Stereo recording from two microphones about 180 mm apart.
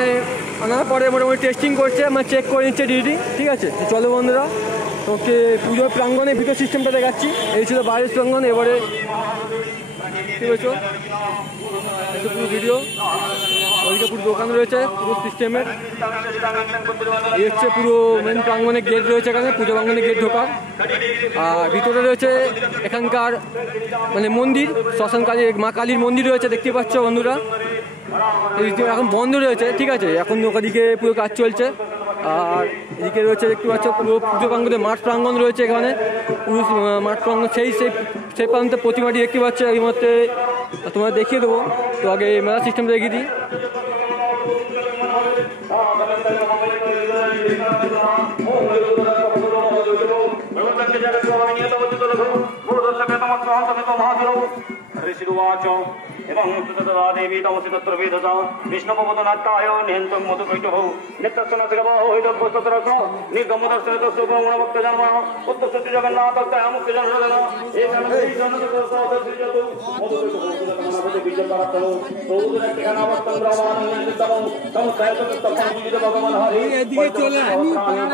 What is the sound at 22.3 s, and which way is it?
Speech, 70° right (ahead or behind).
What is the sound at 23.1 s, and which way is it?
A man's voice, centre (ahead or behind).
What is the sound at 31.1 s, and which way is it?
A man's voice, 5° left (ahead or behind).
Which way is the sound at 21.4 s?
Centre (ahead or behind).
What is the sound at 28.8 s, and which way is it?
A man's voice, centre (ahead or behind).